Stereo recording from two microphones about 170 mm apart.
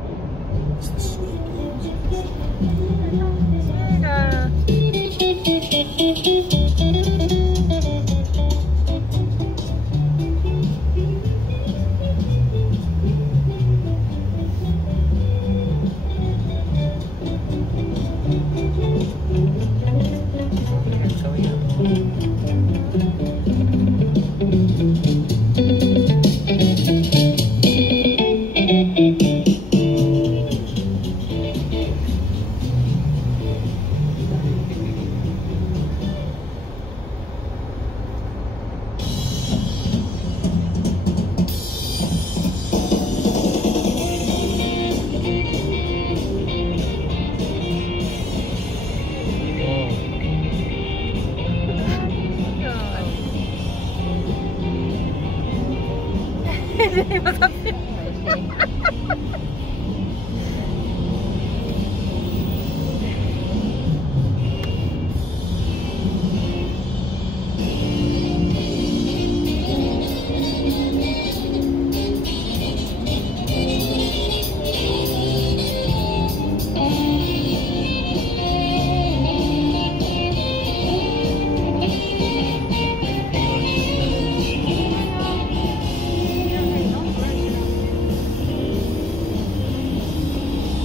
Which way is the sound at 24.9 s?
65° left (ahead or behind).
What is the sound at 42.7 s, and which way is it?
Music, 45° left (ahead or behind).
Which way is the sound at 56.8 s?
20° left (ahead or behind).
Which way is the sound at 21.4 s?
45° left (ahead or behind).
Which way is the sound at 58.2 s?
25° left (ahead or behind).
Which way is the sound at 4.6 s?
65° right (ahead or behind).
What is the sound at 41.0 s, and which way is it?
Music, 65° left (ahead or behind).